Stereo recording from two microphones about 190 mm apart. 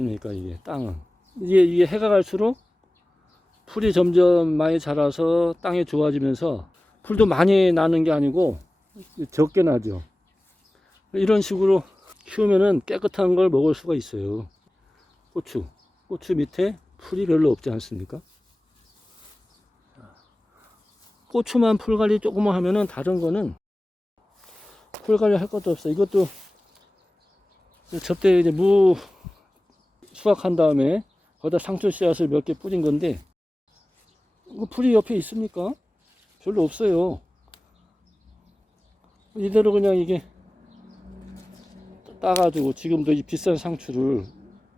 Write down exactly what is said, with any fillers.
그러니까 이게 땅은 이게, 이게 해가 갈수록 풀이 점점 많이 자라서 땅이 좋아지면서 풀도 많이 나는 게 아니고 적게 나죠. 이런 식으로 키우면은 깨끗한 걸 먹을 수가 있어요. 고추 고추 밑에 풀이 별로 없지 않습니까? 고추만 풀 관리 조금만 하면은 다른 거는 풀 관리 할 것도 없어. 이것도 접대에 이제 무 수확한 다음에 거기다 상추 씨앗을 몇 개 뿌린 건데, 풀이 옆에 있습니까? 별로 없어요. 이대로 그냥 이게 따가지고 지금도 이 비싼 상추를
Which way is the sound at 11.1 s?
Centre (ahead or behind).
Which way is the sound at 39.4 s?
5° right (ahead or behind).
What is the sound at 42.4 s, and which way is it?
Speech, 5° right (ahead or behind).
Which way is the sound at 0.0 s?
Centre (ahead or behind).